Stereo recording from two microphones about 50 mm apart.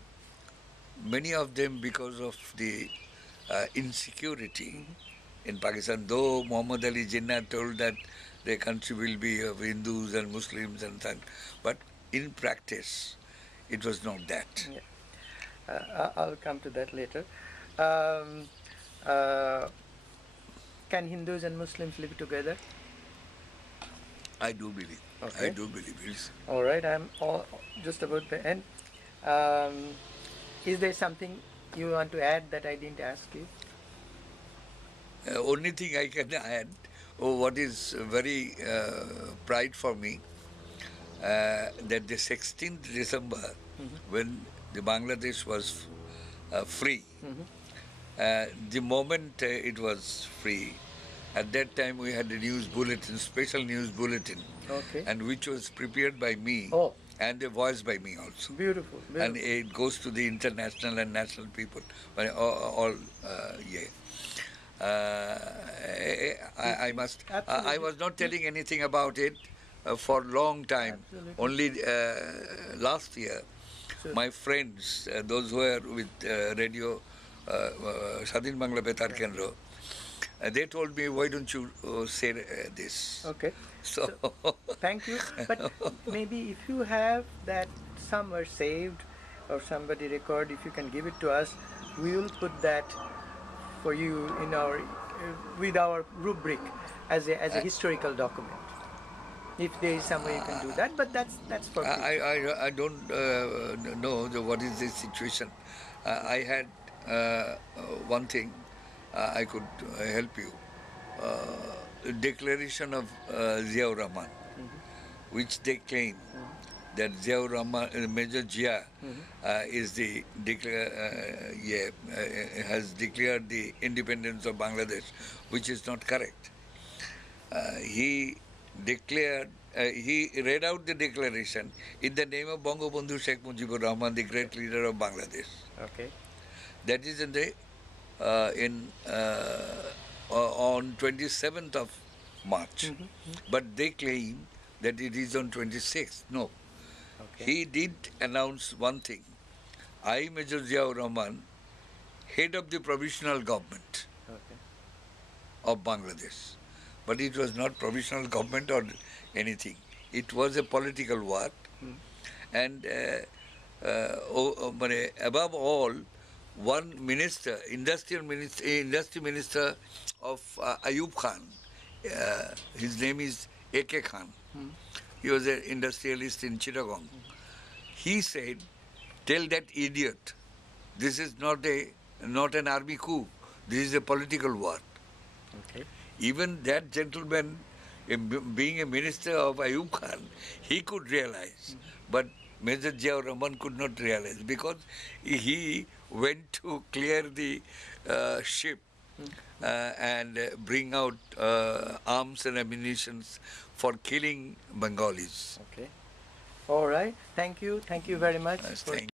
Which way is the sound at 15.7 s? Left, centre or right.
Right.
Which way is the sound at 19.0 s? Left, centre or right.
Right.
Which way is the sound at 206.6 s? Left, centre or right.
Right.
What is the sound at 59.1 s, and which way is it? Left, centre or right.
Speech, centre.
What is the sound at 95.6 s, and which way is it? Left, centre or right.
A man's voice, right.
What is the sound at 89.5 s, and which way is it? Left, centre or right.
Speech, centre.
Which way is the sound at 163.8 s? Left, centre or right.
Centre.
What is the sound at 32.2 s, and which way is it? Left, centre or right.
Speech, centre.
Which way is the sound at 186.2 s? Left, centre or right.
Centre.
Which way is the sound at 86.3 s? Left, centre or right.
Right.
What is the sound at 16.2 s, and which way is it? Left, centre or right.
Speech, right.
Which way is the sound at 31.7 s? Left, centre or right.
Right.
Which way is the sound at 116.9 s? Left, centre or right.
Centre.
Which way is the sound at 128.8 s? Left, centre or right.
Centre.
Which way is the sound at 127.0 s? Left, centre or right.
Centre.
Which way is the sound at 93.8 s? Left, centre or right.
Centre.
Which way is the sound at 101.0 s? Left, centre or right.
Right.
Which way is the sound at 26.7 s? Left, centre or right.
Right.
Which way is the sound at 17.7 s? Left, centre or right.
Right.